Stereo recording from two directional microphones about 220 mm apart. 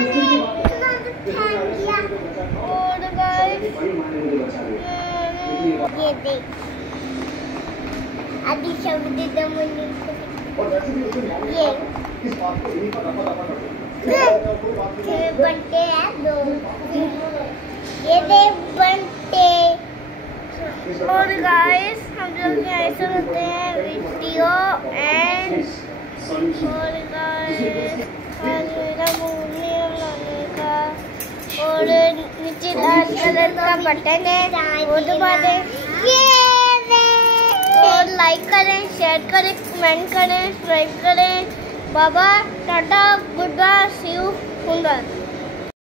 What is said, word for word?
और गाइस ये देख आदि शब्द दमनी ये ये बनते हैं दो ये देख बनते। और गाइस हम लोग ऐसे होते हैं वीडियो एंड और गाइस आज मेरा मूवी बनाने का और नीचे लाल कलर का बटन है वो दबा दें और लाइक करें, शेयर करें, कमेंट करें, सब्सक्राइब करें। बाबा tata good bye C you.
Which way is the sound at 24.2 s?
20° left (ahead or behind).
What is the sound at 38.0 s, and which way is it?
Child singing, 20° left (ahead or behind).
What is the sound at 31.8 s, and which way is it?
Child singing, 20° left (ahead or behind).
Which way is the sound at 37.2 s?
35° left (ahead or behind).